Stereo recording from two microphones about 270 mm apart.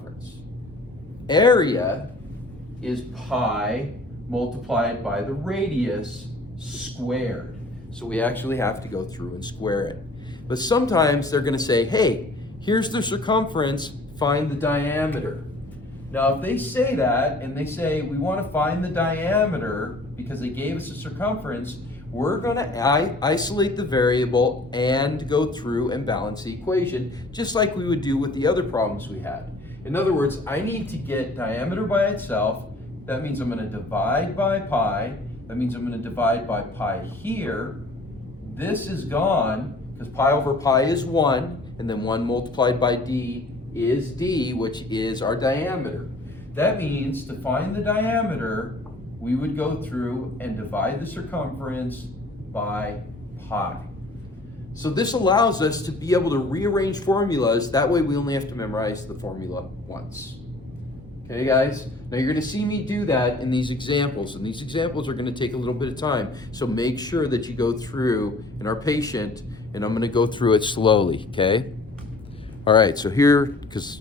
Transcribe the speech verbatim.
Area is pi multiplied by the radius squared. So we actually have to go through and square it. But sometimes they're going to say, hey, here's the circumference, find the diameter. Now, if they say that, and they say we want to find the diameter because they gave us a circumference, we're going to isolate the variable and go through and balance the equation, just like we would do with the other problems we had. In other words, I need to get diameter by itself. That means I'm going to divide by pi. That means I'm going to divide by pi here. This is gone because pi over pi is one, and then one multiplied by d is d, which is our diameter. That means to find the diameter, we would go through and divide the circumference by pi. So this allows us to be able to rearrange formulas. That way we only have to memorize the formula once. Okay, guys? Now you're going to see me do that in these examples, and these examples are going to take a little bit of time. So make sure that you go through and are patient, and I'm going to go through it slowly, okay? All right, so here, because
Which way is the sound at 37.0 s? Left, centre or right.
Centre.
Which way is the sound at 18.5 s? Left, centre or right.
Centre.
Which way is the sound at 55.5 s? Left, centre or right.
Centre.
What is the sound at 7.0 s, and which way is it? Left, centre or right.
Speech, centre.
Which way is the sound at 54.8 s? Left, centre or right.
Centre.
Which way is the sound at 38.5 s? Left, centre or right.
Centre.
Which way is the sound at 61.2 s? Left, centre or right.
Centre.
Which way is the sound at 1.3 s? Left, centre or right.
Centre.